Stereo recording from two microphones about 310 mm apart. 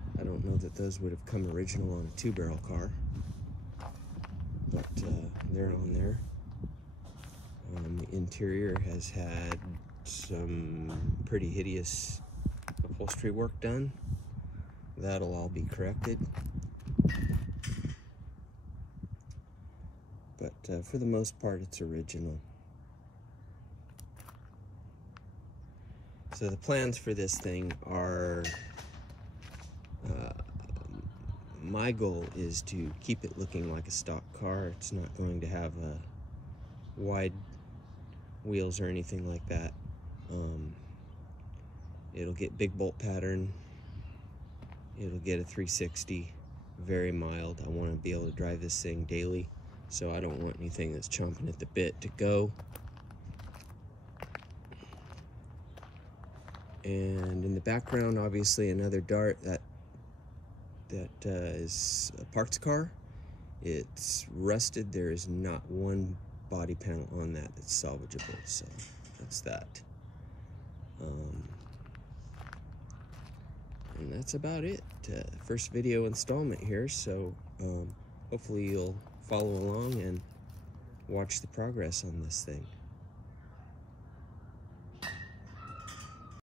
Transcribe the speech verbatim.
I don't know that those would have come original on a two-barrel car, but uh, they're on there. Um, the interior has had some pretty hideous upholstery work done. That'll all be corrected. But uh, for the most part, it's original. So the plans for this thing are, uh, my goal is to keep it looking like a stock car. It's not going to have a wide wheels or anything like that. Um, it'll get big bolt pattern. It'll get a three sixty, very mild. I want to be able to drive this thing daily, so I don't want anything that's chomping at the bit to go. And in the background, obviously another Dart that that uh, is a parts car. It's rusted. There is not one body panel on that that's salvageable, so that's that. Um, and that's about it. Uh, first video installment here, so um, hopefully you'll follow along and watch the progress on this thing.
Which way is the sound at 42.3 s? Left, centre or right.
Centre.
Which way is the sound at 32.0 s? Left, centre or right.
Centre.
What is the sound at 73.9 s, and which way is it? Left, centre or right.
Speech, centre.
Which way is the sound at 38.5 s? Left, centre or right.
Centre.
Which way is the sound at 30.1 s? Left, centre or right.
Left.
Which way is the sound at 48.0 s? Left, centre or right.
Centre.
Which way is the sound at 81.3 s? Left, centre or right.
Centre.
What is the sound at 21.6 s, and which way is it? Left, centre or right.
Speech, centre.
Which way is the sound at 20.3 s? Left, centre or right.
Centre.